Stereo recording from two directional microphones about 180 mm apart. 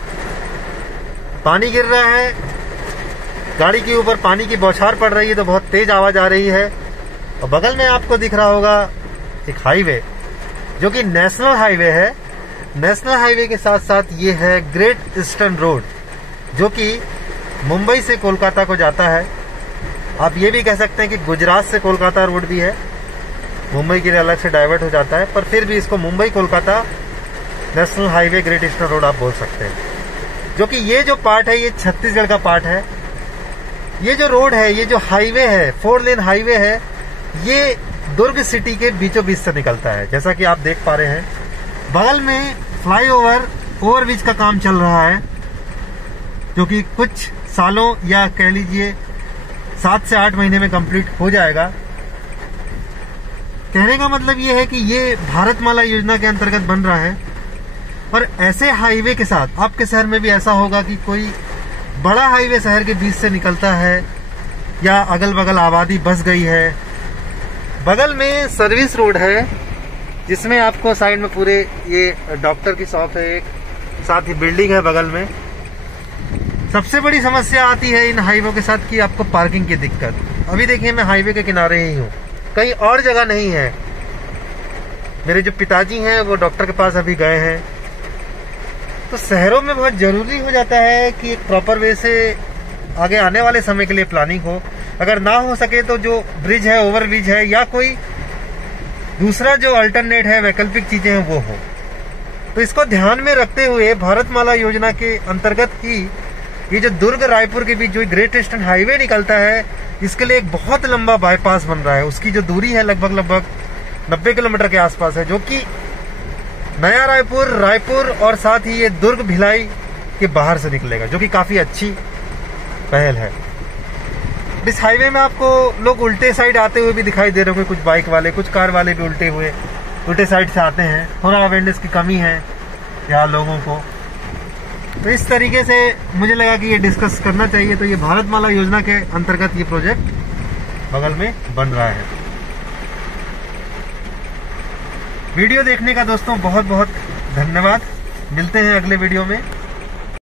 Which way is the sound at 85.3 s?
10° left (ahead or behind).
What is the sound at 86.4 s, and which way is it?
Speech, 10° left (ahead or behind).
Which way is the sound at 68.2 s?
Centre (ahead or behind).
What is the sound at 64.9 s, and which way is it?
A man's voice, 5° left (ahead or behind).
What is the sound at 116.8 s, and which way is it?
Speech, 10° left (ahead or behind).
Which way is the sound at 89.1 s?
5° left (ahead or behind).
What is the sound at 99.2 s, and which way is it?
Speech, centre (ahead or behind).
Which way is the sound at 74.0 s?
10° left (ahead or behind).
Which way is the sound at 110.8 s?
Centre (ahead or behind).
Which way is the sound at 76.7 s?
5° left (ahead or behind).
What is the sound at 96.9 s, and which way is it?
Speech, 5° left (ahead or behind).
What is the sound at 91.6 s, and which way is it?
A man's voice, 15° left (ahead or behind).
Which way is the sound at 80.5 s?
Centre (ahead or behind).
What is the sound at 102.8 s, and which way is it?
Speech, 5° right (ahead or behind).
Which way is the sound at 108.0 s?
5° left (ahead or behind).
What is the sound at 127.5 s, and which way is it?
Speech, 10° left (ahead or behind).